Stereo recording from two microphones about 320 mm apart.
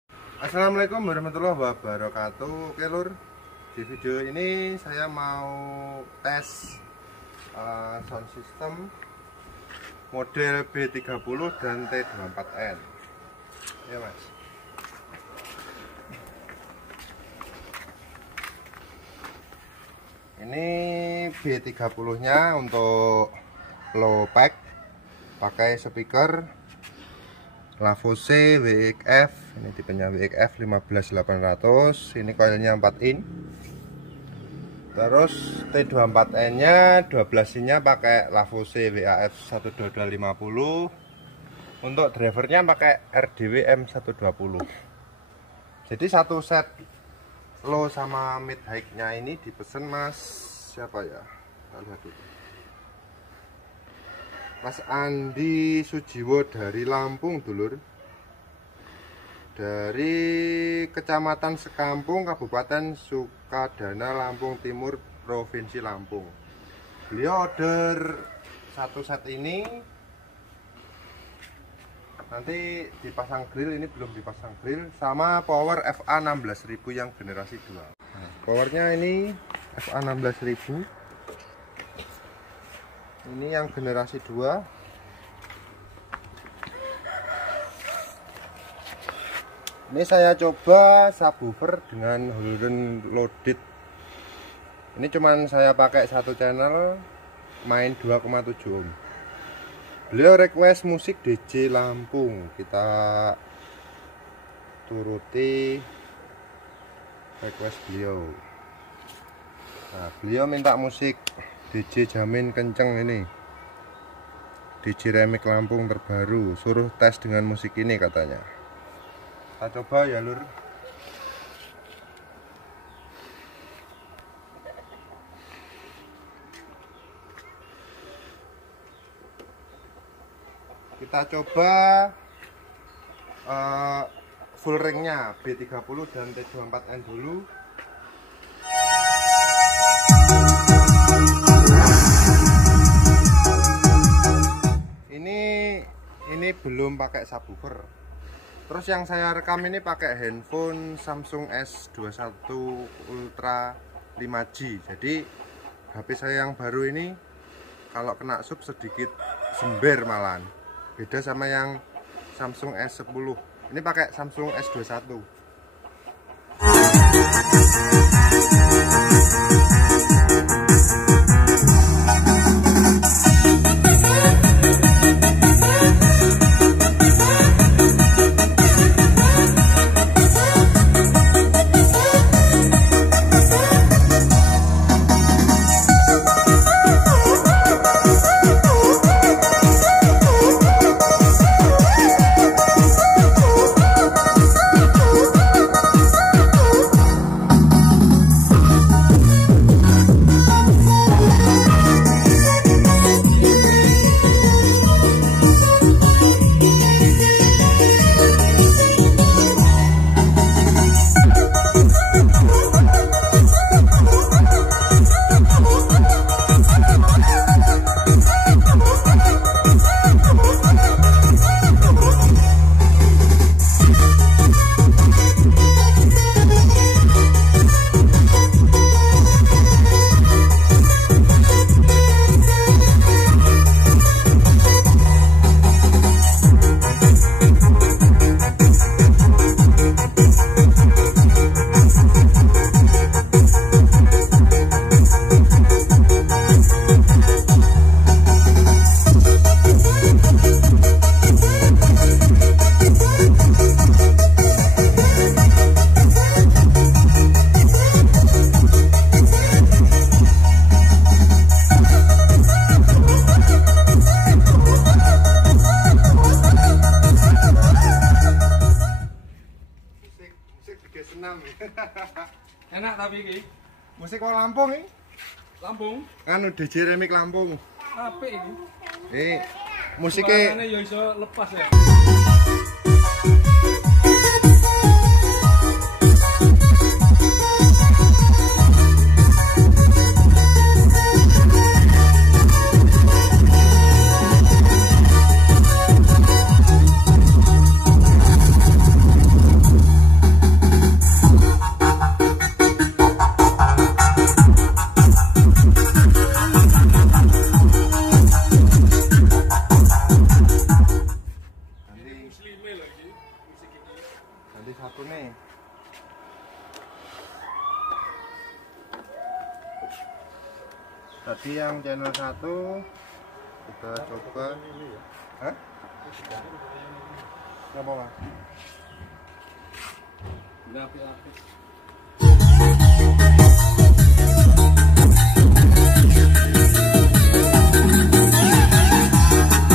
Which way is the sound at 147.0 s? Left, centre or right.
Centre.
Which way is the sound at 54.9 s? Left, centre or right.
Centre.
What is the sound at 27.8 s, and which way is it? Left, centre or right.
Speech, right.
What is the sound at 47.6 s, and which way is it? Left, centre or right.
Speech, centre.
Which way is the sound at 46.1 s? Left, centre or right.
Centre.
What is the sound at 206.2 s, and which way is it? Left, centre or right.
Music, left.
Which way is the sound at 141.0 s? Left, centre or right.
Centre.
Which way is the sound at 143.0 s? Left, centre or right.
Centre.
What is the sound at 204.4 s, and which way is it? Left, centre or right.
Music, centre.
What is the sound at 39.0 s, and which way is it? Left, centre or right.
Speech, right.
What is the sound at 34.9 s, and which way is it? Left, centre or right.
Speech, right.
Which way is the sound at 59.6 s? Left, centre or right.
Centre.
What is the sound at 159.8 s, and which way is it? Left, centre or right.
Speech, centre.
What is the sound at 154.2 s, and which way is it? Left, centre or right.
Speech, centre.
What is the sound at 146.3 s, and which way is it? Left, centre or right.
Speech, right.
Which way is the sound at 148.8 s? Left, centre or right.
Centre.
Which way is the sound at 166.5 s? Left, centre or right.
Centre.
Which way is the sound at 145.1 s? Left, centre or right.
Right.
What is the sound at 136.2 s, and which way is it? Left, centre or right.
Speech, centre.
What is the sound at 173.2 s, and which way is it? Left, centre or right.
Music, centre.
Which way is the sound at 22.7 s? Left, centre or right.
Centre.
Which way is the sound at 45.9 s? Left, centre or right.
Right.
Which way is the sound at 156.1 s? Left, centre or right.
Centre.